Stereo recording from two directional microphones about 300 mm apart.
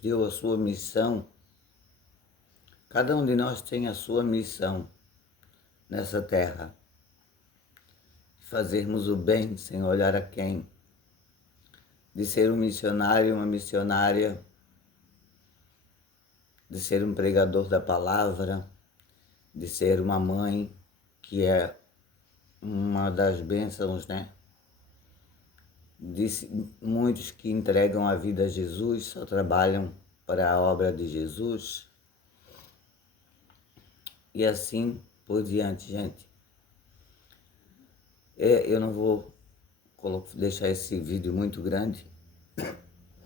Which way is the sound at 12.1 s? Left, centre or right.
Left.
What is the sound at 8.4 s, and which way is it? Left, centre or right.
Speech, left.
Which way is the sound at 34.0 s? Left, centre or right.
Left.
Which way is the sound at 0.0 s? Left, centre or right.
Left.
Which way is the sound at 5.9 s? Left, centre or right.
Left.